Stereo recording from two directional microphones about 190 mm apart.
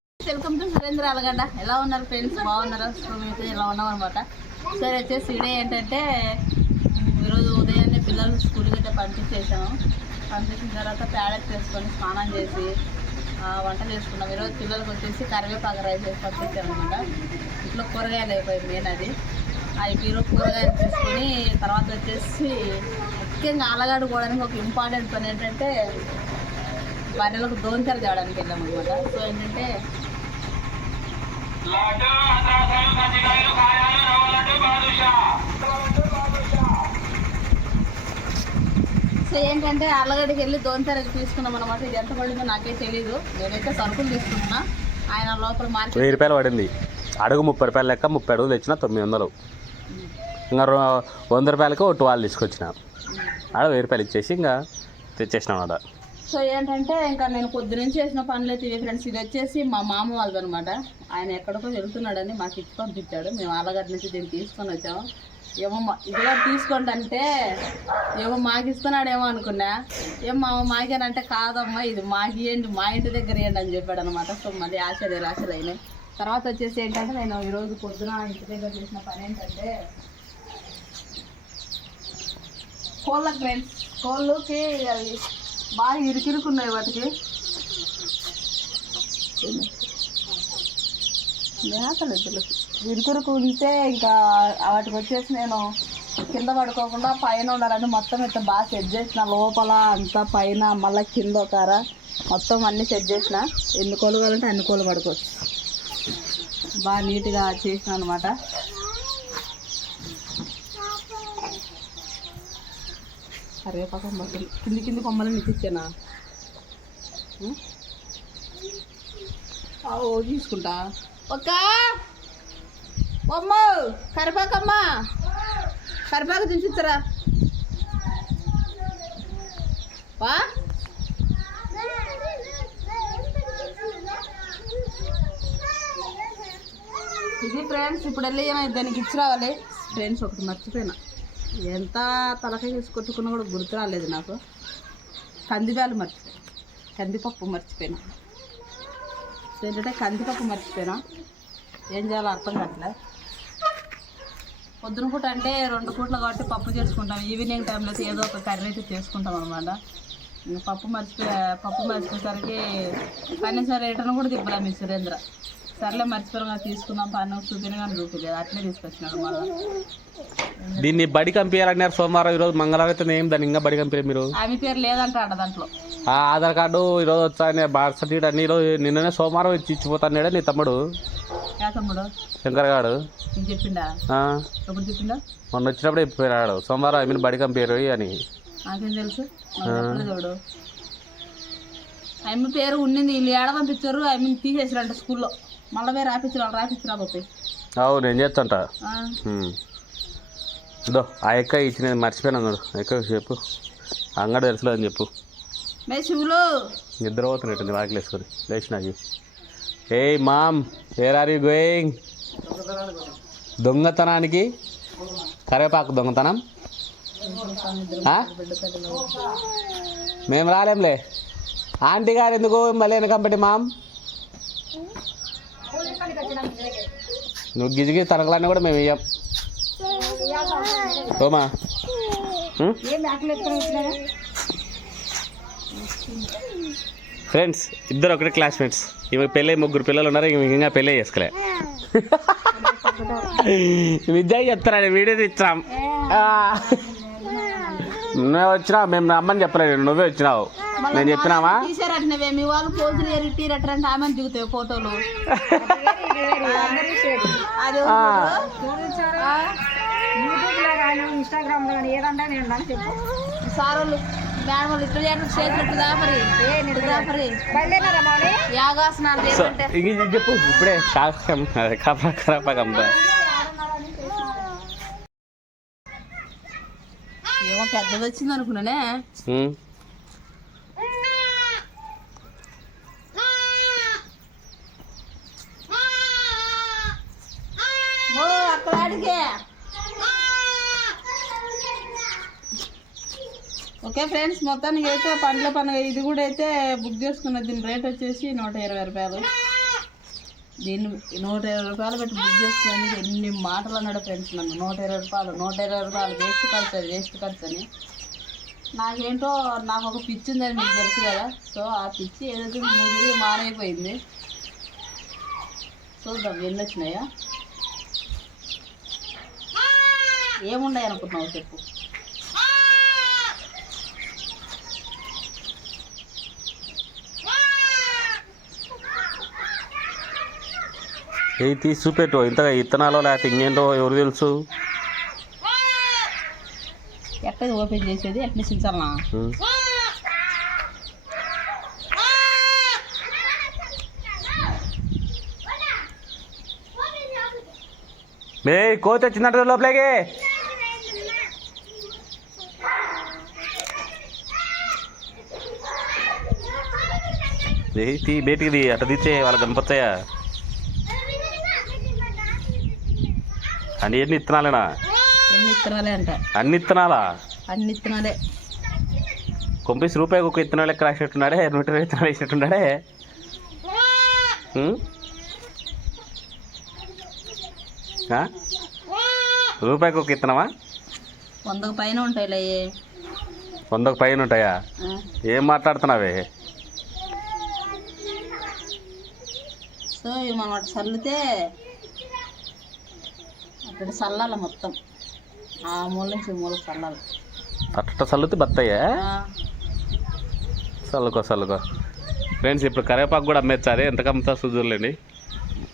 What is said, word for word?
Welcome to Surendra Allagadda. ఎలా ఉన్నారు friends? బాగున్నారా? సో మేమైతే ఎలా ఉన్నాం అనమాట. సరే వచ్చేసి వీడియో ఏంటంటే ఈరోజు ఉదయాన్నే పిల్లలు స్కూల్కి అయితే పంపించేసాము. పంపించిన తర్వాత ప్యాడెక్ చేసుకొని స్నానం చేసి వంట చేసుకున్నాం. ఈరోజు పిల్లలకు వచ్చేసి కరివేపాకు రైస్ చేసి పంపించాను అనమాట. ఇంట్లో కూరగాయలు అయిపోయి మెయిన్ అది అవి ఈరోజు కూరగాయలు తీసుకొని తర్వాత వచ్చేసి ముఖ్యంగా ఆలగడ్డ పోవడానికి ఒక ఇంపార్టెంట్ పని ఏంటంటే బర్రెలకు దోంకర తేవడానికి వెళ్ళాం అనమాట. సో ఏంటంటే సో ఏంటంటే ఆలగడ్డకి వెళ్ళి దోంకర తీసుకున్నాం అనమాట. ఇది ఎంత పడిందో నాకే తెలీదు. నేనైతే సరుకులు తీసుకుంటున్నా. ఆయన లోపల మార్కెట్ వెయ్యి రూపాయలు పడింది. అడుగు ముప్పై రూపాయలు లెక్క ముప్పై అడుగులు తెచ్చిన తొమ్మిది వందలు. ఇంకా వంద రూపాయలకు ట్వెల్వ్ తీసుకొచ్చిన. ఆడ వెయ్యి రూపాయలు ఇచ్చేసి ఇంకా తెచ్చేసిన అన్నమాట. సో ఏంటంటే ఇంకా నేను పొద్దునుంచి చేసిన పనులు అయితే ఇవి ఫ్రెండ్స్. ఇది వచ్చేసి మా మామ వాళ్ళది అనమాట. ఆయన ఎక్కడికో వెళ్తున్నాడని మాకు ఇచ్చి పంపించాడు. మేము ఆలగడ్డ నుంచి దీన్ని తీసుకొని వచ్చాము. ఏమో ఇది కూడా తీసుకోండి అంటే ఏమో మాకు ఇస్తున్నాడేమో అనుకున్నా. ఏం మా మాకేనంటే కాదమ్మా ఇది మాకు ఇవ్వండి, మా ఇంటి దగ్గర ఇవ్వండి అని చెప్పాడు అనమాట. సో మళ్ళీ ఆశలు ఆశలు అయినాయి. తర్వాత వచ్చేసి ఏంటంటే నేను ఈరోజు పొద్దున ఇంటి దగ్గర చేసిన పని ఏంటంటే కోళ్ళకి ఫ్రెండ్స్ కోళ్ళకి అవి బాగా ఇరుకిరుకున్నాయి. వాటికి మేతలు ఇరుకురుకు ఉంటే ఇంకా వాటికి వచ్చేసి నేను కింద పడుకోకుండా పైన ఉండాలని మొత్తం ఇట్లా బాగా సెట్ చేసిన. లోపల అంతా పైన మళ్ళీ కింద ఒకర మొత్తం అన్నీ సెట్ చేసిన. ఎన్ని కోళ్ళు కావాలంటే అన్ని కోళ్ళు పడుకోవచ్చు. బాగా నీట్గా చేసిన అనమాట. అరే పక్కన మొత్తం కింది కింది కొమ్మలని నిప్పించానా ఓ తీసుకుంటా ఒక బొమ్మ కరిపాకమ్మ కరిపాకు చూసిస్తారా వా ఇది ఫ్రెండ్స్. ఇప్పుడు వెళ్ళి ఏమైనా దానికి ఇచ్చి రావాలి ఫ్రెండ్స్. ఒకటి మర్చిపోయినా, ఎంత తలకాయ చేసి కొట్టుకున్నా కూడా గుర్తు రాలేదు నాకు. కందిబ్యాలు మర్చిపోయినా, కందిపప్పు మర్చిపోయినా. ఏంటంటే కందిపప్పు మర్చిపోయినా. ఏం చేయాలో అర్థం కావట్లే. పొద్దున పూట అంటే రెండు పూటలు కాబట్టి పప్పు చేసుకుంటాం. ఈవినింగ్ టైంలో అయితే ఏదో ఒక కర్రీ అయితే చేసుకుంటాం అనమాట. పప్పు మర్చిపోయే పప్పు మర్చిపోయేసరికి కనీసం రిటర్న్ కూడా తిప్పలే మీ సురేంద్ర. సర్లే మర్చిపోయినా తీసుకున్నాం పన్ను చూపిన కానీ చూపించలేదు. అట్లే తీసుకొచ్చినాడు మళ్ళీ. దీన్ని బడి కంపించారన్నారు సోమవారం. ఈరోజు మంగళవారం అయితే ఏం దాన్ని ఇంకా బడి కంపించారు మీరు? ఆమె పేరు లేదంటాడ దాంట్లో. ఆధార్ కార్డు ఈరోజు వచ్చాయని బర్త్ సర్టిఫికేట్ అన్ని ఈరోజు నిన్ననే సోమవారం ఇచ్చి ఇచ్చిపోతాడు నీ తమ్ముడు. తమ్ముడు శంకర్ గారు చెప్పిండా? ఎప్పుడు చెప్పిండా? మొన్న వచ్చినప్పుడు చెప్పాడు సోమవారం ఐ మీన్ బడి కంపారు అని. నాకేం తెలుసు చూడు. ఆమె పేరు ఉండింది. వీళ్ళు ఏడ పంపించారు. ఐ మీన్ తీసేసారంట స్కూల్లో. మళ్ళీ వేరే రాపించారు. వాళ్ళు రాపించరా పోయి. అవును నేను చేస్తాంట. ఇదో ఆ ఎక్క ఇచ్చిన మర్చిపోయాను అన్నాడు. ఎక్క చెప్పు అంగడి తెలుసులేదు అని చెప్పు. నిద్ర పోతున్నట్టుంది వాకిలు వేసుకొని లేచి నాకు. హే ma'am, where are you going? దొంగతనానికి? కరివేపాకు దొంగతనం? మేము రాలేంలే. ఆంటీ గారు ఎందుకు మళ్ళీ వెనకంపటి మామ్? నువ్వు గిజిగి తనకలన్నీ కూడా మేము ఇయ్యం. ఓమా ఫ్రెండ్స్, ఇద్దరు ఒకటే క్లాస్మేట్స్. ఈమె పెళ్ళి ముగ్గురు పిల్లలు ఉన్నారు, ఇంక ఇంకా పెళ్ళి చేసుకోలే. విద్య చెప్తారా? వీడియో ఇచ్చాం. నువ్వే వచ్చినావు, మేము రమ్మని చెప్పలేదు, నువ్వే వచ్చినావు. నేను చెప్పినావా? ఫోటోలు ఇన్స్టాగ్రామ్ లో ఏదంటే నేను చెప్పు. సార్ వాళ్ళు మేడం వాళ్ళు ఇట్లా చేతులు దాపరి దాపరి యాగాసనాలు చెప్పు ఇప్పుడే. ఏమో పెద్దది వచ్చింది అనుకున్నానే. ఓకే ఫ్రెండ్స్, మొత్తానికి అయితే పండ్ల పండుగ ఇది కూడా అయితే బుక్ చేసుకున్న. దీని రేట్ వచ్చేసి నూట ఇరవై రూపాయలు. దీన్ని నూట ఇరవై రూపాయలు పెట్టి బుక్ చేసుకుని ఎన్ని మాటలు అన్నాడు ఫ్రెండ్స్ నన్ను. నూట ఇరవై రూపాయలు నూట ఇరవై రూపాయలు వేస్ట్ ఖర్చు, వేస్ట్ ఖర్చు అని. నాకేంటో నాకు ఒక పిచ్చి ఉందని మీకు తెలుసు కదా. సో ఆ పిచ్చి ఏదైతే ముదిరి మారైపోయింది. చూద్దాం ఎన్ని వచ్చినాయా, ఏమున్నాయి అనుకుంటున్నావు చెప్పు. ఏ తీసి చూపెట్టు. ఇంతగా ఇత్తనాలో లేకపోతే ఇంకేంటో ఎవరు తెలుసు. ఎక్కడ ఓపెన్ చేసేది? ఎట్లా చించాలనా? మే కోచ్ వచ్చిందంట లోపలికి. తీ బయటికి అట్లా తీసే వాళ్ళకి కనిపిస్తాయా? అని ఎన్ని ఇత్తనాలేనా? ఎన్ని ఇత్తనాలే అంట. అన్ని ఇత్తనాలా? అన్ని ఇత్తనాలే. కొంపేసి రూపాయికి ఒక ఇత్తనాలు లెక్క రాసినట్టున్నాడే, నూట ఇరవై ఇత్తనాలు వేసినట్టున్నాడే. రూపాయికి ఒక ఇత్తనమా? వందకు పైన ఉంటాయిలే. వందకు పైన ఉంటాయా? ఏం మాట్లాడుతున్నావే? సో ఇవి మనం అటు చల్లితే అక్కడ చల్లాలి మొత్తం. ఆ మూల నుంచి మూల చల్లాలి. అట్ట చల్లితే బత్తాయా? చల్లుకో చల్లుకో ఫ్రెండ్స్. ఇప్పుడు కరివేపాకు కూడా అమ్మేచ్చారు. ఎంత కమ్ముతా చూద్దులేండి.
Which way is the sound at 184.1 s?
10° left (ahead or behind).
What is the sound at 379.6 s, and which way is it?
A man's voice, centre (ahead or behind).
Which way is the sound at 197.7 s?
15° left (ahead or behind).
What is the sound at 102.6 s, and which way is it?
Speech, 20° right (ahead or behind).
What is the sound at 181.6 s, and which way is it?
Speech, 5° right (ahead or behind).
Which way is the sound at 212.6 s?
10° right (ahead or behind).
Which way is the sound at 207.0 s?
20° left (ahead or behind).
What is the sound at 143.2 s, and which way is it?
Speech, 10° right (ahead or behind).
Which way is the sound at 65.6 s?
Centre (ahead or behind).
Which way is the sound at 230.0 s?
5° right (ahead or behind).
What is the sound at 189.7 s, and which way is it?
Speech, 5° left (ahead or behind).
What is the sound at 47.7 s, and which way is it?
Speech, 15° left (ahead or behind).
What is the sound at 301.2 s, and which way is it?
Speech, centre (ahead or behind).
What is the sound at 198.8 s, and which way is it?
Speech, 10° right (ahead or behind).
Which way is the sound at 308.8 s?
5° right (ahead or behind).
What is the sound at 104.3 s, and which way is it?
Speech, 60° right (ahead or behind).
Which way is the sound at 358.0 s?
5° left (ahead or behind).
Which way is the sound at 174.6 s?
40° left (ahead or behind).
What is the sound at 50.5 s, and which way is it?
Speech, 10° left (ahead or behind).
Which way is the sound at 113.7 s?
35° right (ahead or behind).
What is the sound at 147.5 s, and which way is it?
Speech, 25° right (ahead or behind).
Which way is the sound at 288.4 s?
10° right (ahead or behind).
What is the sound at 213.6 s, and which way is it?
Speech, 20° left (ahead or behind).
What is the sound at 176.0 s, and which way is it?
A man's voice, 20° left (ahead or behind).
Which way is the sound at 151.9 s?
Centre (ahead or behind).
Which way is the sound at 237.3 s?
15° left (ahead or behind).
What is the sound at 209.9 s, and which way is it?
Speech, 25° left (ahead or behind).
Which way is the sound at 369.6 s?
Centre (ahead or behind).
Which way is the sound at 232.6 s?
5° left (ahead or behind).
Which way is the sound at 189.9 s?
10° right (ahead or behind).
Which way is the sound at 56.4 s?
10° right (ahead or behind).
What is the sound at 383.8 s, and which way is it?
Speech, 20° left (ahead or behind).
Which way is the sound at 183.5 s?
5° right (ahead or behind).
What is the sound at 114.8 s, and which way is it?
Speech, 15° right (ahead or behind).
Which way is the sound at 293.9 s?
5° left (ahead or behind).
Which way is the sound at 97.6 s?
25° right (ahead or behind).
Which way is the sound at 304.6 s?
10° right (ahead or behind).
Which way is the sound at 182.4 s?
15° left (ahead or behind).